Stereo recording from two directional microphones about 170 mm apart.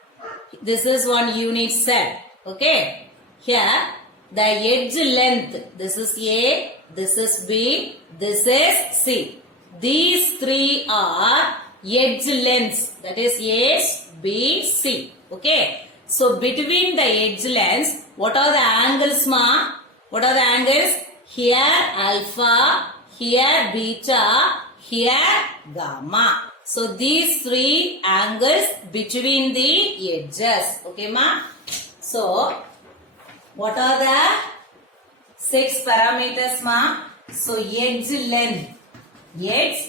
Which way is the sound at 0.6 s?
35° left (ahead or behind).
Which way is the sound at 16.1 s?
35° left (ahead or behind).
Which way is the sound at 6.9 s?
35° left (ahead or behind).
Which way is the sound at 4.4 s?
35° left (ahead or behind).